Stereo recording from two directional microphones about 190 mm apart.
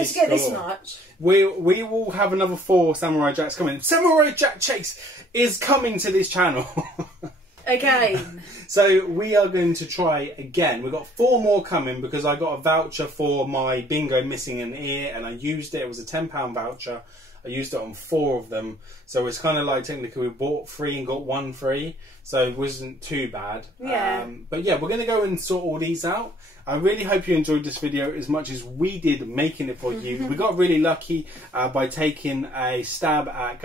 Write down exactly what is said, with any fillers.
Let's get this much. We we will have another four Samurai Jacks coming. Samurai Jack Chase is coming to this channel. Again. So we are going to try again. We've got four more coming because I got a voucher for my bingo missing an ear and I used it. It was a ten pound voucher. I used it on four of them. So it's kind of like technically we bought three and got one free. So it wasn't too bad. Yeah. Um, but yeah, we're going to go and sort all these out. I really hope you enjoyed this video as much as we did making it for you. We got really lucky uh, by taking a stab at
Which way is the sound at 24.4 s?
15° right (ahead or behind).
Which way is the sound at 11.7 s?
15° right (ahead or behind).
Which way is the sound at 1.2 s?
15° right (ahead or behind).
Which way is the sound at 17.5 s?
15° right (ahead or behind).